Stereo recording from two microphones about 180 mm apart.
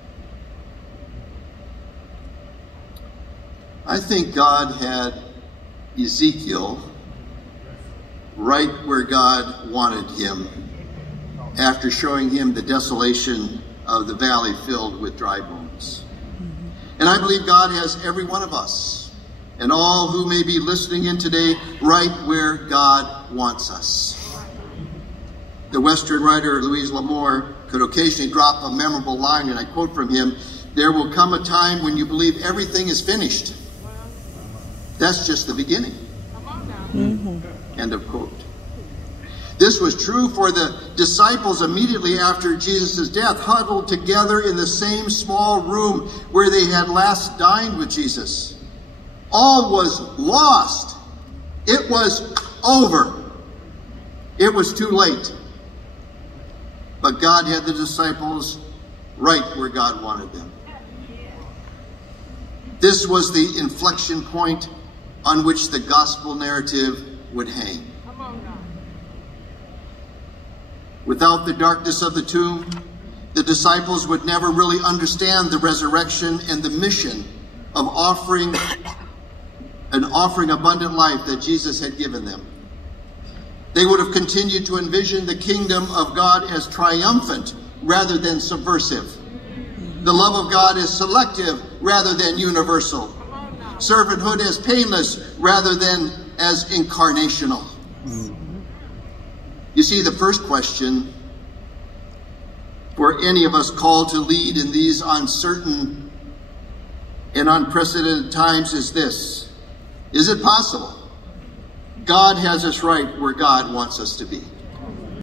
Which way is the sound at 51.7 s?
25° right (ahead or behind).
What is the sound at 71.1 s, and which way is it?
A man's voice, 25° right (ahead or behind).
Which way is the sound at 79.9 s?
30° right (ahead or behind).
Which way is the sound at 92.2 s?
25° right (ahead or behind).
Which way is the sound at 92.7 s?
30° right (ahead or behind).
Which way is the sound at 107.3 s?
25° right (ahead or behind).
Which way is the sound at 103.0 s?
25° right (ahead or behind).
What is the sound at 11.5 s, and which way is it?
A man's voice, 25° right (ahead or behind).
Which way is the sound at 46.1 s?
25° right (ahead or behind).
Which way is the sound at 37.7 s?
25° right (ahead or behind).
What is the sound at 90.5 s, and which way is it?
A man's voice, 25° right (ahead or behind).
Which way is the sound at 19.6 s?
25° right (ahead or behind).